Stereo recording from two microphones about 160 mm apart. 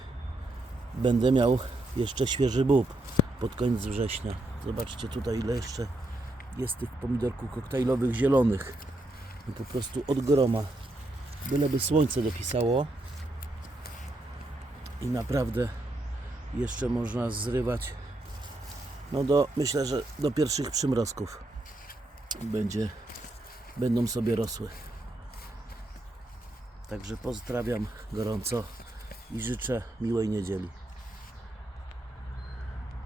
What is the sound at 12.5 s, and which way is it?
Speech, 35° right (ahead or behind).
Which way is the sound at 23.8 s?
20° right (ahead or behind).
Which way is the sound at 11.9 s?
50° right (ahead or behind).